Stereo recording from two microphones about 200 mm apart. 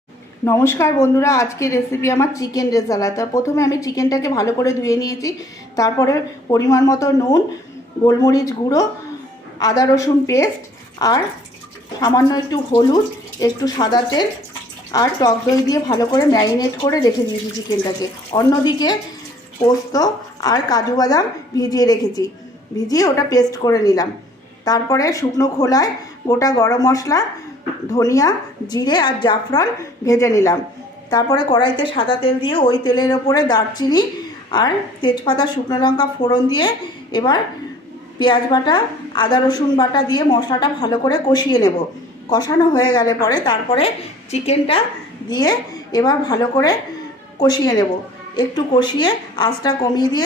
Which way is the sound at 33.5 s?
20° left (ahead or behind).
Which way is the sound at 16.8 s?
15° left (ahead or behind).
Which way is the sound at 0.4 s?
15° left (ahead or behind).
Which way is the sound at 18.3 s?
15° left (ahead or behind).